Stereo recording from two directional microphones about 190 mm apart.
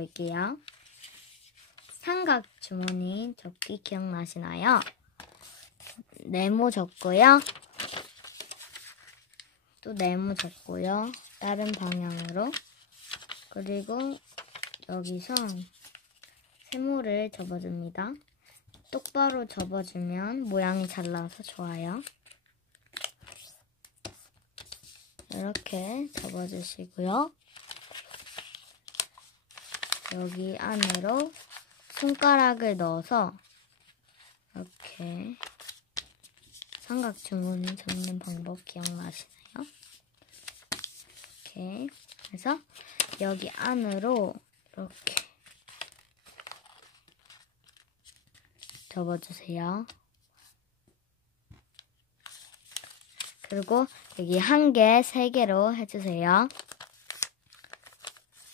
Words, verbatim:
볼게요. 삼각 주머니 접기 기억나시나요? 네모 접고요. 또 네모 접고요. 다른 방향으로. 그리고 여기서 세모를 접어줍니다. 똑바로 접어주면 모양이 잘 나와서 좋아요. 이렇게 접어주시고요. 여기 안으로 손가락을 넣어서 이렇게 삼각 주머니 접는 방법 기억나시나요? 이렇게 해서 여기 안으로 이렇게 접어주세요. 그리고 여기 한 개, 세 개로 해주세요.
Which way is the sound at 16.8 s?
60° left (ahead or behind).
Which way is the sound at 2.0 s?
60° left (ahead or behind).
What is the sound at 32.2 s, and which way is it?
Speech, 50° left (ahead or behind).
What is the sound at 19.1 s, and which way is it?
Speech, 60° left (ahead or behind).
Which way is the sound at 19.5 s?
55° left (ahead or behind).